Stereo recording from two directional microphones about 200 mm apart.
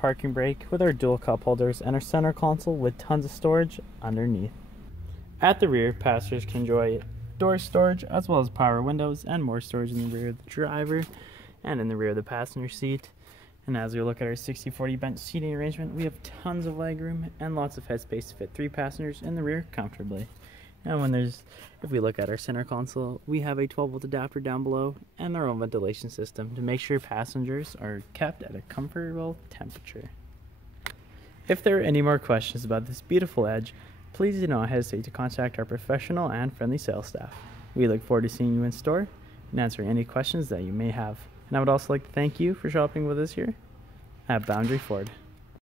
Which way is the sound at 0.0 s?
15° left (ahead or behind).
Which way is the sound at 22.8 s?
35° right (ahead or behind).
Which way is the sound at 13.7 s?
5° right (ahead or behind).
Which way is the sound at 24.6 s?
35° right (ahead or behind).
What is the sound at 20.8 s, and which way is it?
Speech, 20° right (ahead or behind).